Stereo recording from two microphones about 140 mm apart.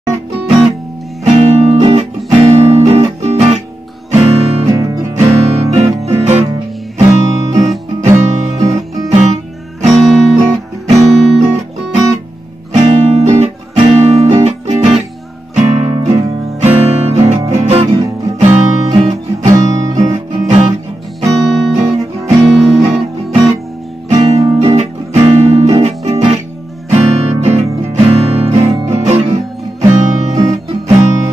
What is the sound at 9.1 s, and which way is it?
Music, 50° right (ahead or behind).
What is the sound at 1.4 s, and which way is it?
Music, 45° right (ahead or behind).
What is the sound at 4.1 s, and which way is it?
Guitar, 50° right (ahead or behind).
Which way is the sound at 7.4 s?
25° right (ahead or behind).